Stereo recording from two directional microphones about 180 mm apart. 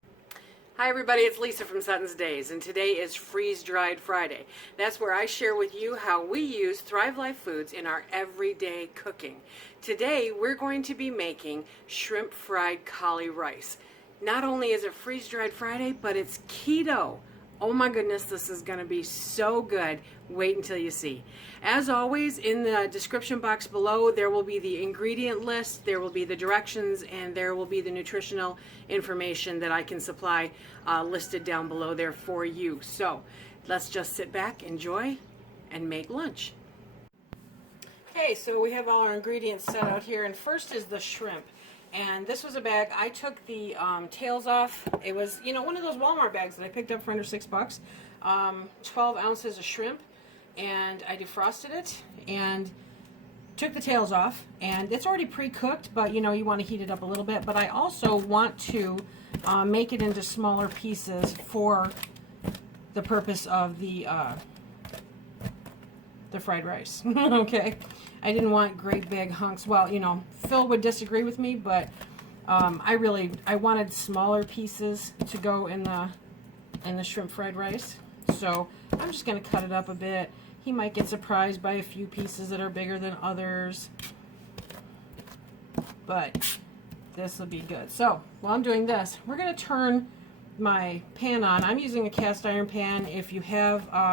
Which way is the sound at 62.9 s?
35° left (ahead or behind).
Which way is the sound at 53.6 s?
40° left (ahead or behind).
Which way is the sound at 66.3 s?
40° left (ahead or behind).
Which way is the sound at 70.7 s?
35° left (ahead or behind).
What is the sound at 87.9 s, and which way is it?
A woman's voice, 25° left (ahead or behind).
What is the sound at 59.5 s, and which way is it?
Speech, 30° left (ahead or behind).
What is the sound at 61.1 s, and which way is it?
Speech, 30° left (ahead or behind).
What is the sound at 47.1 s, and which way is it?
Speech, 40° left (ahead or behind).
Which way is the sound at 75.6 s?
30° left (ahead or behind).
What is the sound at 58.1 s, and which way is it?
Speech, 30° left (ahead or behind).